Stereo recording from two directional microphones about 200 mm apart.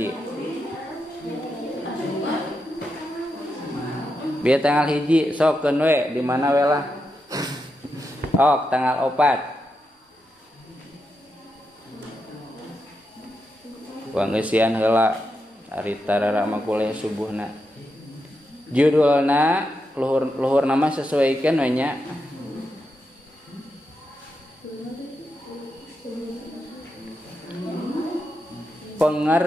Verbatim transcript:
Bieu tanggal hiji sok keun we di mana we lah. Ok tanggal opat. Pangeisian heula ari tarara mah kuliah subuhna. Judulna luhur luhur nama sesuaikeun we nya. Penger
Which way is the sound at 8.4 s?
5° right (ahead or behind).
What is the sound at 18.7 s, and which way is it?
Speech, 5° right (ahead or behind).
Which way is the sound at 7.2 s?
20° right (ahead or behind).